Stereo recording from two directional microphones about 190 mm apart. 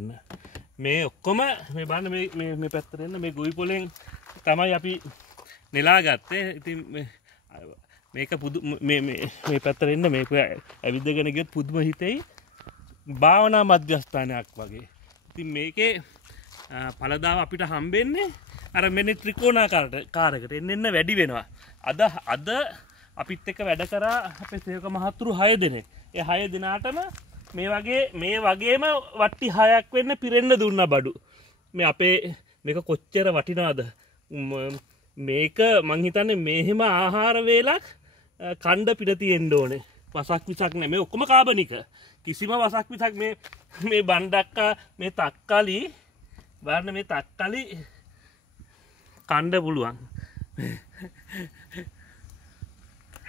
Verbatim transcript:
මේ ඔක්කොම මේ බලන්න මේ මේ පැත්තට එන්න මේ ගොවි පොලෙන් තමයි අපි නෙලා ගත්තේ. ඉතින් මේක පුදු මේ මේ මේ පැත්තට එන්න මේක ඇවිදගෙන ගියොත් පුදුම හිතෙයි භාවනා මධ්‍යස්ථානයක් වගේ. ඉතින් මේකේ පළදාව අපිට හම්බෙන්නේ අර මෙන්න ත්‍රිකෝණාකාරට කාරයකට එන්න එන්න වැඩි වෙනවා. අද අද අපිත් එක්ක වැඩ කරා අපේ සේවක මහතුරු හය දෙනෙක්. ඒ හය දෙනාටම මේ වගේ මේ වගේම වට්ටි හයක් වෙන්න පිරෙන්න දුන්නා බඩු. මේ අපේ මේක කොච්චර වටිනවද? මේක මං හිතන්නේ මෙහෙම ආහාර වේලක් කණ්ඩ පිට තියෙන්න ඕනේ. වසක් විසක් නෑ. මේ ඔක්කොම කාබනික. කිසිම වසක් විසක් මේ මේ බණ්ඩක්කා මේ තක්කලි බලන්න මේ තක්කලි කණ්ඩ පුළුවන්.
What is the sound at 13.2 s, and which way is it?
A man's voice, 40° left (ahead or behind).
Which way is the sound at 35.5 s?
30° right (ahead or behind).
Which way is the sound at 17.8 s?
75° left (ahead or behind).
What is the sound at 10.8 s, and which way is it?
Speech, 40° left (ahead or behind).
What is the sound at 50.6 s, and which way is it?
Speech, 10° left (ahead or behind).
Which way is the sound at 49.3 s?
5° right (ahead or behind).